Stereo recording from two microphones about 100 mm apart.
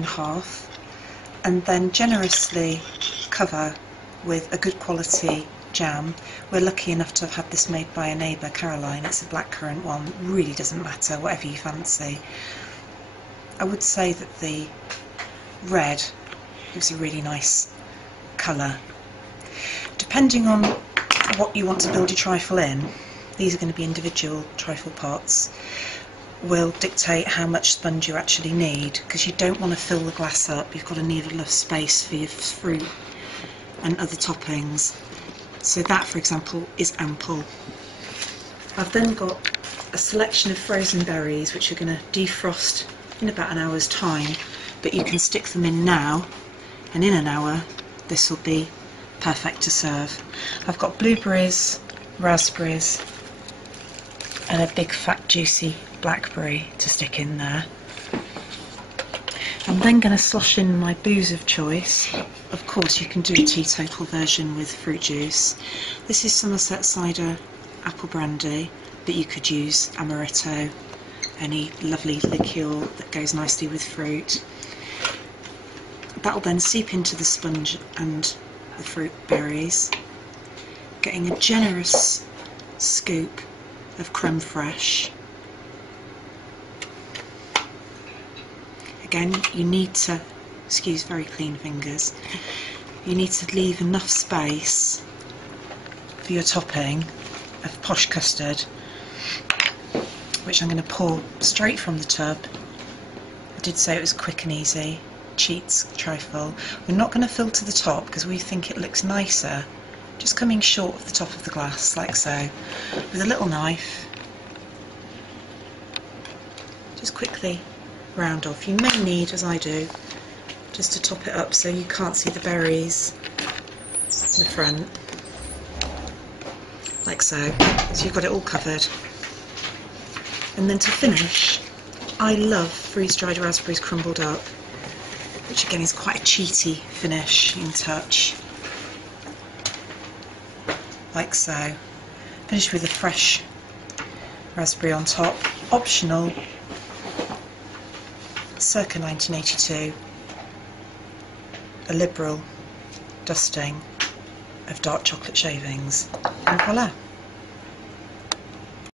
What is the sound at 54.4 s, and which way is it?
Speech, centre (ahead or behind).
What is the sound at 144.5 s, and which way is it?
Speech, centre (ahead or behind).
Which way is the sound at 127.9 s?
Centre (ahead or behind).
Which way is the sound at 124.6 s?
20° right (ahead or behind).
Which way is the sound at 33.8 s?
Centre (ahead or behind).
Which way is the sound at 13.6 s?
5° left (ahead or behind).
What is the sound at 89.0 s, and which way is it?
Speech, 5° left (ahead or behind).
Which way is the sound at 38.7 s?
15° right (ahead or behind).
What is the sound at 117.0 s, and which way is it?
Speech, centre (ahead or behind).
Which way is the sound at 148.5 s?
Centre (ahead or behind).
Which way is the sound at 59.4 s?
5° right (ahead or behind).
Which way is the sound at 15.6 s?
Centre (ahead or behind).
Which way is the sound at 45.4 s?
5° left (ahead or behind).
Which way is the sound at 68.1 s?
Centre (ahead or behind).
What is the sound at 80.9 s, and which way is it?
Speech, centre (ahead or behind).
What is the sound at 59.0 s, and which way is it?
Tick-tock, 15° right (ahead or behind).